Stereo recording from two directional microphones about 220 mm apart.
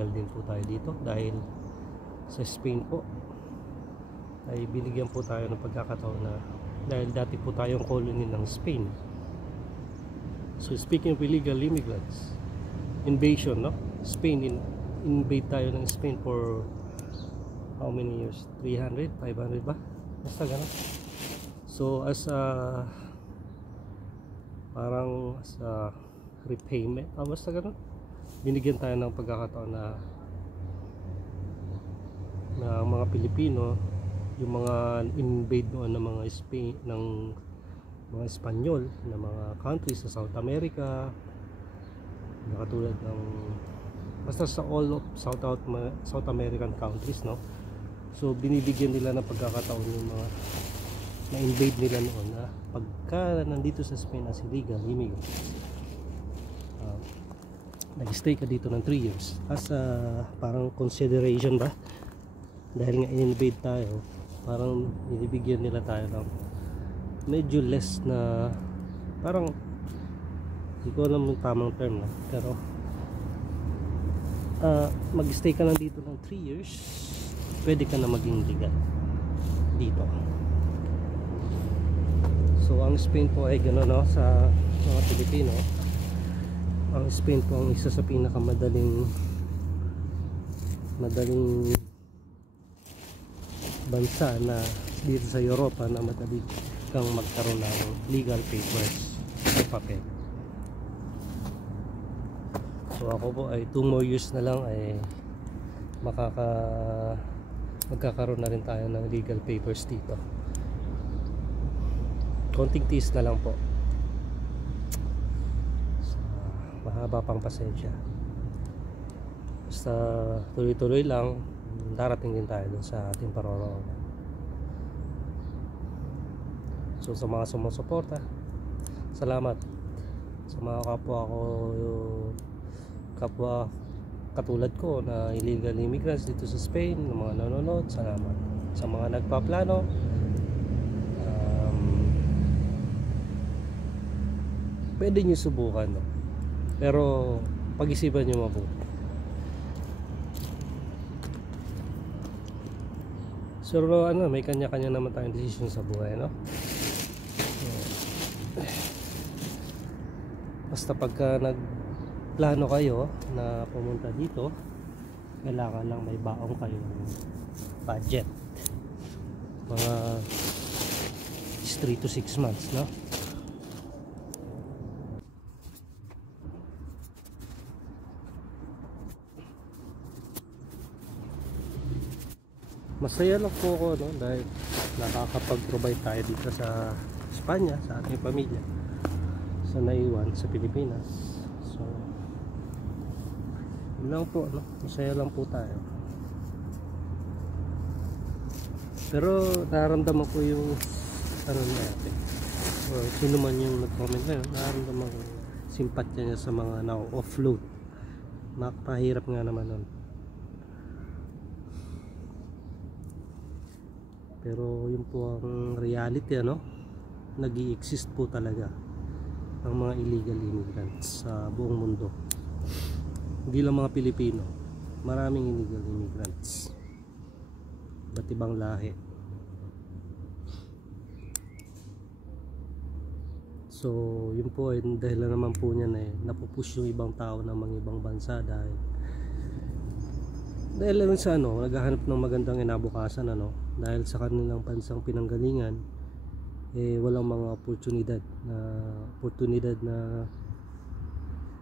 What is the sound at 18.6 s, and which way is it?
Speech, 5° left (ahead or behind).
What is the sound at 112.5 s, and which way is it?
Speech, centre (ahead or behind).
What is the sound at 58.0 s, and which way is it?
Speech, 5° left (ahead or behind).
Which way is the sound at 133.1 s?
Centre (ahead or behind).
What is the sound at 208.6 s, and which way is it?
Speech, centre (ahead or behind).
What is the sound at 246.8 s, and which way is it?
Speech, centre (ahead or behind).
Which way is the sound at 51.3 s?
35° left (ahead or behind).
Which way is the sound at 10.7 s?
5° left (ahead or behind).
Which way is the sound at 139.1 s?
Centre (ahead or behind).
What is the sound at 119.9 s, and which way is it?
Speech, 5° right (ahead or behind).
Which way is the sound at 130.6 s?
Centre (ahead or behind).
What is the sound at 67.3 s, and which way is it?
Speech, 5° right (ahead or behind).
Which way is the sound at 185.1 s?
5° left (ahead or behind).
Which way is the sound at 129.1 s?
Centre (ahead or behind).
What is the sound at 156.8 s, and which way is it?
Crushing, 40° left (ahead or behind).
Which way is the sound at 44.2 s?
5° left (ahead or behind).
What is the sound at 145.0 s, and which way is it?
Speech, centre (ahead or behind).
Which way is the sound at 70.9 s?
5° right (ahead or behind).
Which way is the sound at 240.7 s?
Centre (ahead or behind).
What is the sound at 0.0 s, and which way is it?
Speech, 5° left (ahead or behind).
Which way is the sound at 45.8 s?
5° left (ahead or behind).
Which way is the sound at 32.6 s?
5° left (ahead or behind).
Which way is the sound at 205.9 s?
Centre (ahead or behind).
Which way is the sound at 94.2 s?
10° left (ahead or behind).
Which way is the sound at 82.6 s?
5° left (ahead or behind).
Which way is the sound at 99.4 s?
45° left (ahead or behind).